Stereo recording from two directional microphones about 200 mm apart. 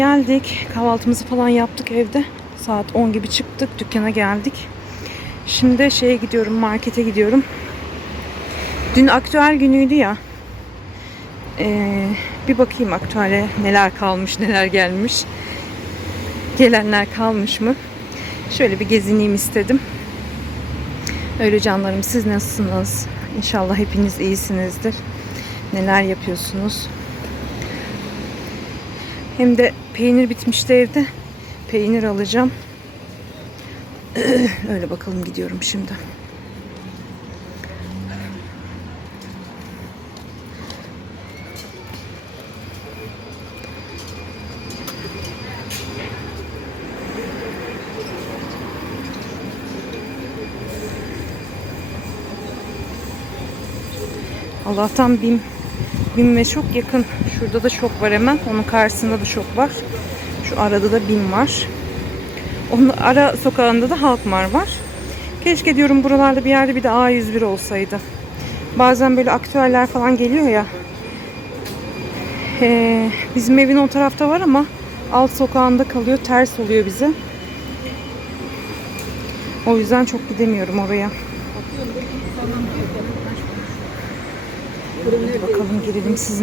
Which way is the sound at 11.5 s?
15° right (ahead or behind).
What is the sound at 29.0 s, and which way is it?
Speech, 10° right (ahead or behind).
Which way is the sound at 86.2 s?
15° right (ahead or behind).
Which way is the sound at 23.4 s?
15° right (ahead or behind).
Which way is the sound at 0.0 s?
10° right (ahead or behind).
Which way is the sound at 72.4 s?
15° right (ahead or behind).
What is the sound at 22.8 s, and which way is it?
Speech, 30° right (ahead or behind).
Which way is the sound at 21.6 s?
10° right (ahead or behind).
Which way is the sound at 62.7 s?
10° right (ahead or behind).